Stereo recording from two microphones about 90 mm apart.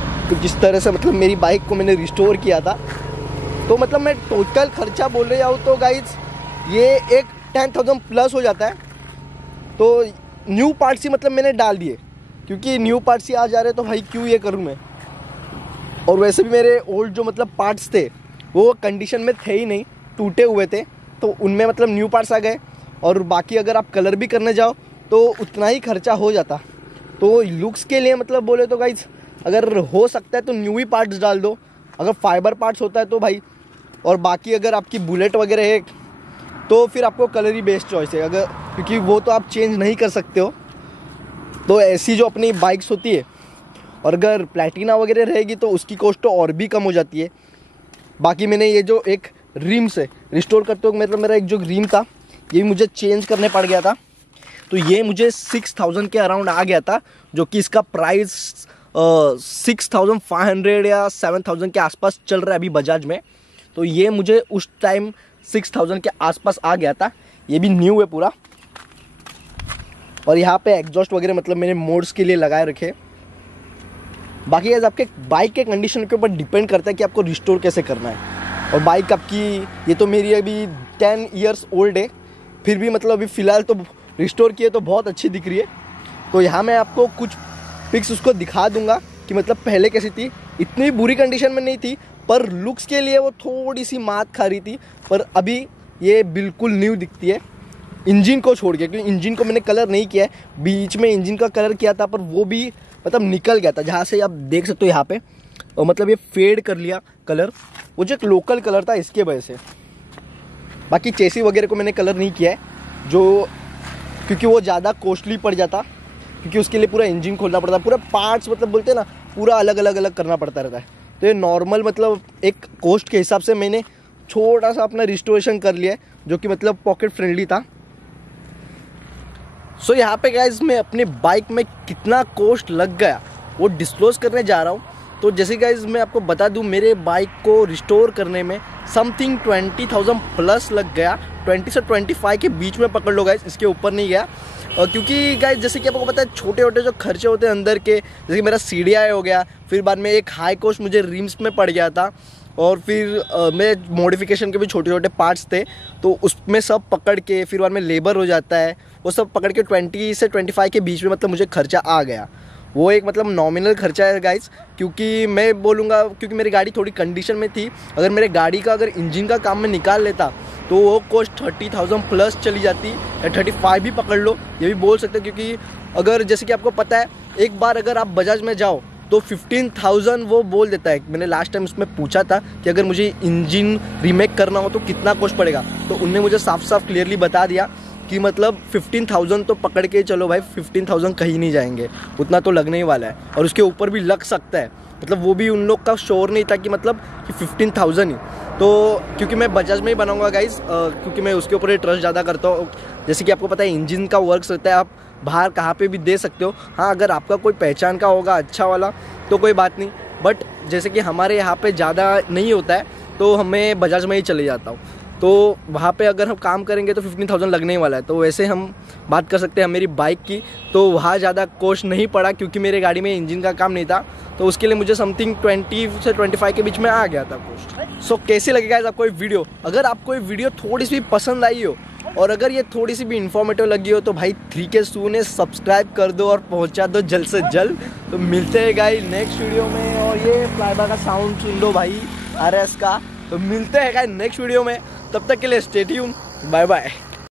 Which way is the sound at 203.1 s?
Centre (ahead or behind).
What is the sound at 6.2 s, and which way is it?
Vehicle, 25° right (ahead or behind).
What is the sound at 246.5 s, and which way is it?
Speech, 15° left (ahead or behind).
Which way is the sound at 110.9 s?
5° left (ahead or behind).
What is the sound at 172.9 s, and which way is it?
Speech, 20° right (ahead or behind).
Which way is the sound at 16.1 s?
5° right (ahead or behind).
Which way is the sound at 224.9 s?
5° left (ahead or behind).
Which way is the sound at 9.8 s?
10° right (ahead or behind).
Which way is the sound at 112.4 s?
20° right (ahead or behind).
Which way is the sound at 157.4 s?
Centre (ahead or behind).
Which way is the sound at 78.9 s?
Centre (ahead or behind).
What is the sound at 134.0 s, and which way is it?
Speech, centre (ahead or behind).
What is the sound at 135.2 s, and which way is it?
Speech, centre (ahead or behind).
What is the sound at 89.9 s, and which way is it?
A man's voice, 5° left (ahead or behind).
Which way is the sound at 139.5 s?
20° right (ahead or behind).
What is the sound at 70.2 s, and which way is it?
Speech, 10° right (ahead or behind).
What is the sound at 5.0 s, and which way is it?
Speech, 30° right (ahead or behind).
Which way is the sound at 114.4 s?
5° right (ahead or behind).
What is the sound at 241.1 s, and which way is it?
Speech, 25° left (ahead or behind).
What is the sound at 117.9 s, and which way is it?
Speech, 5° right (ahead or behind).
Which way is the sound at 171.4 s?
5° right (ahead or behind).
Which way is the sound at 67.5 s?
5° right (ahead or behind).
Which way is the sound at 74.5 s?
10° right (ahead or behind).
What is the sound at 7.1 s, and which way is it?
Speech, centre (ahead or behind).